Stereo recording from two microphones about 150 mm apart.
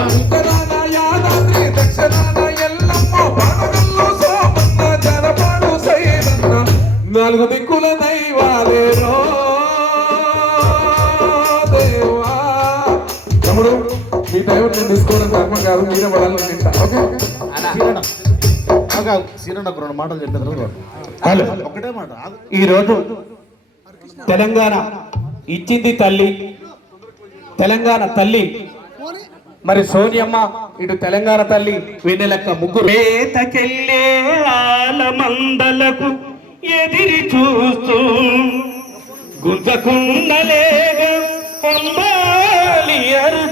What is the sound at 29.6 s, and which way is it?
A man's voice, 30° left (ahead or behind).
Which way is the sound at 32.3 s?
25° right (ahead or behind).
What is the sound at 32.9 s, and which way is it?
Music, 50° right (ahead or behind).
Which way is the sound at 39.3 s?
65° right (ahead or behind).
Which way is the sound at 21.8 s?
20° left (ahead or behind).